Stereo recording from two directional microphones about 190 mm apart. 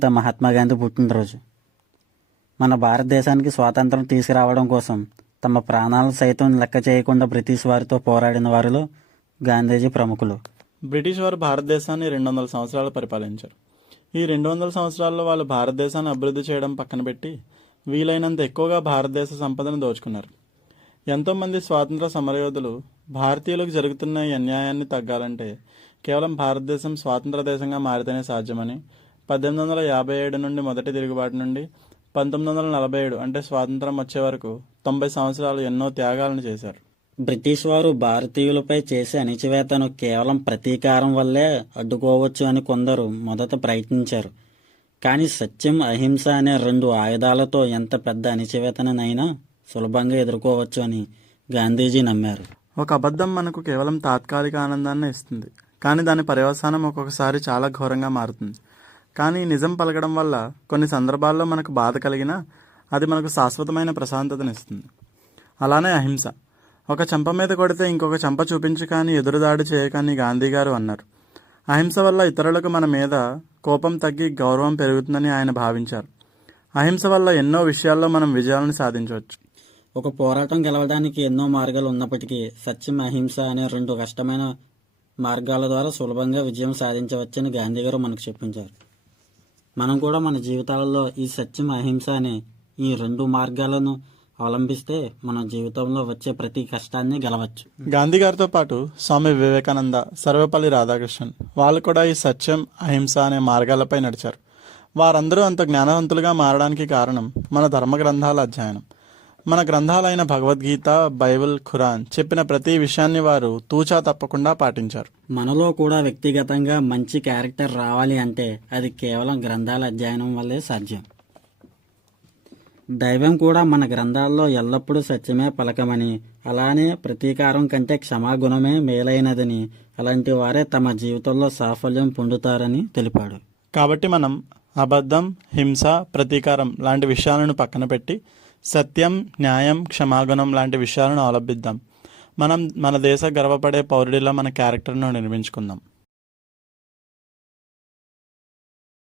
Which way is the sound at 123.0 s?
55° right (ahead or behind).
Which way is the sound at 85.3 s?
30° right (ahead or behind).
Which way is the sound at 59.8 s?
15° right (ahead or behind).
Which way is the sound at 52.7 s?
10° right (ahead or behind).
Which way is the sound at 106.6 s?
35° right (ahead or behind).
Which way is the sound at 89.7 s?
30° right (ahead or behind).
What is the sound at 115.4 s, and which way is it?
Speech, 45° right (ahead or behind).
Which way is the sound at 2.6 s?
40° right (ahead or behind).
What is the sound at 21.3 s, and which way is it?
Speech, 30° right (ahead or behind).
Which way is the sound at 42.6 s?
35° right (ahead or behind).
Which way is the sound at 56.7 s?
10° right (ahead or behind).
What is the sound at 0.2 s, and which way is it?
A man's voice, 40° right (ahead or behind).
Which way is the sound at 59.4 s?
10° left (ahead or behind).